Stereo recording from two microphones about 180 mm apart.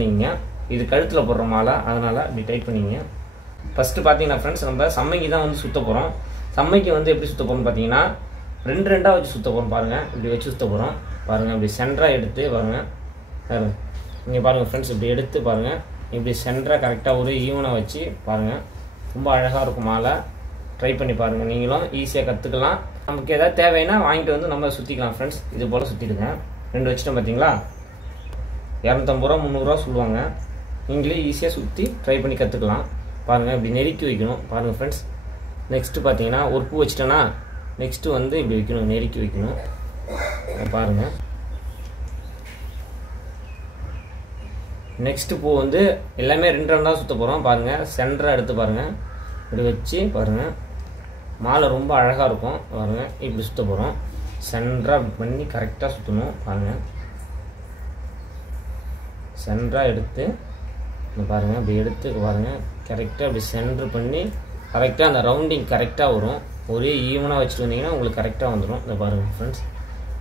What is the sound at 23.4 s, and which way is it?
Speech, 20° right (ahead or behind).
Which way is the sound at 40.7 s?
25° right (ahead or behind).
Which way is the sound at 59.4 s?
25° right (ahead or behind).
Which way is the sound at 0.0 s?
20° right (ahead or behind).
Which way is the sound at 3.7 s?
20° right (ahead or behind).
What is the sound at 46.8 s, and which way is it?
Speech, 25° right (ahead or behind).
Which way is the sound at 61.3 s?
25° right (ahead or behind).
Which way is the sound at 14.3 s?
30° right (ahead or behind).